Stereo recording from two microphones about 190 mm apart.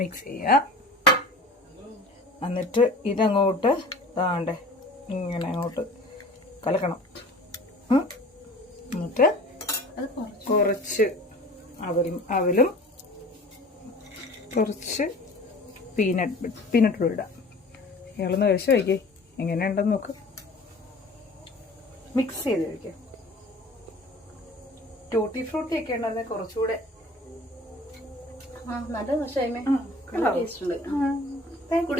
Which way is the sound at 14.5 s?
40° left (ahead or behind).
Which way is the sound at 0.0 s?
45° left (ahead or behind).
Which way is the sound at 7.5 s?
25° left (ahead or behind).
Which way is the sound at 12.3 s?
45° left (ahead or behind).